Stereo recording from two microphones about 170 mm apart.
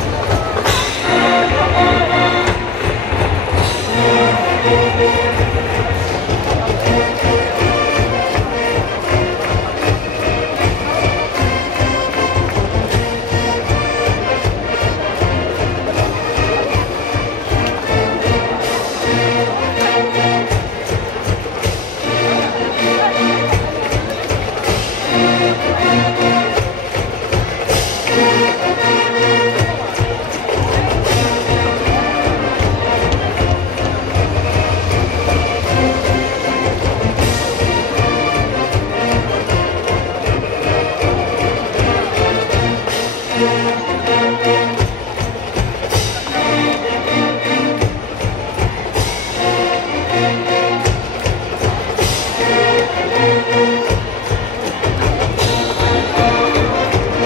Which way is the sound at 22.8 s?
55° left (ahead or behind).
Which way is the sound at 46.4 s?
50° left (ahead or behind).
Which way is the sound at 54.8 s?
45° left (ahead or behind).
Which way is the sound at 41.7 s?
55° left (ahead or behind).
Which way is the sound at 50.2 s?
50° left (ahead or behind).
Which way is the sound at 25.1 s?
55° left (ahead or behind).